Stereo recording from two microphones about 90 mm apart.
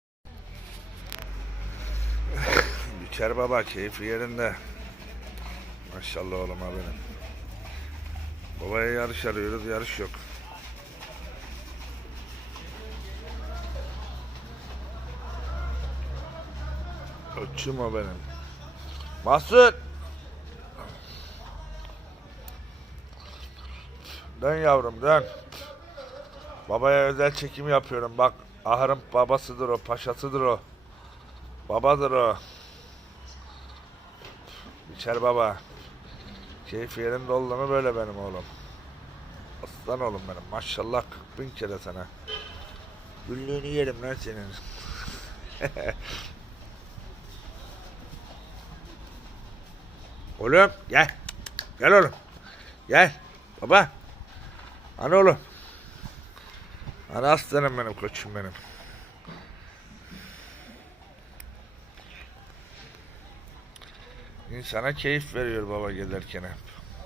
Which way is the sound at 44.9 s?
Centre (ahead or behind).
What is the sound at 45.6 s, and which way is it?
Speech, centre (ahead or behind).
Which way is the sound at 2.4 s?
15° left (ahead or behind).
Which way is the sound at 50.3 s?
10° left (ahead or behind).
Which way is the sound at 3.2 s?
5° left (ahead or behind).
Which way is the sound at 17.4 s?
5° right (ahead or behind).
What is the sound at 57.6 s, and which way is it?
Speech, 20° left (ahead or behind).